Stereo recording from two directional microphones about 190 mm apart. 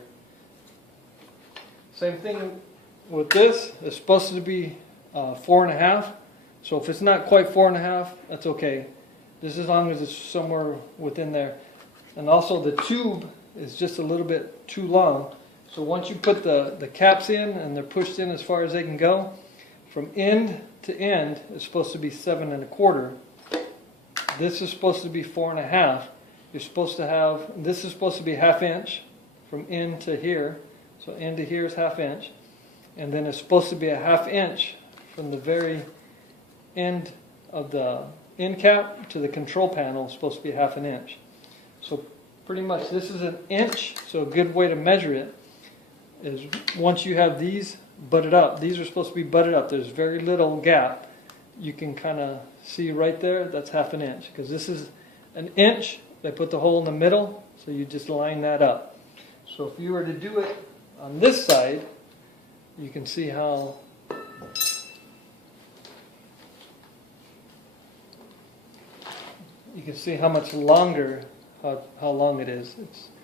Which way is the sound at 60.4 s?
5° left (ahead or behind).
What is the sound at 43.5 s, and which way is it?
Speech, 40° left (ahead or behind).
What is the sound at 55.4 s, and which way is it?
Speech, 45° left (ahead or behind).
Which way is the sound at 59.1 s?
25° left (ahead or behind).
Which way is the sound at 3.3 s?
40° left (ahead or behind).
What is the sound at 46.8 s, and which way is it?
Speech, 40° left (ahead or behind).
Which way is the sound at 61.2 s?
40° left (ahead or behind).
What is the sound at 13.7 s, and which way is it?
Speech, 40° left (ahead or behind).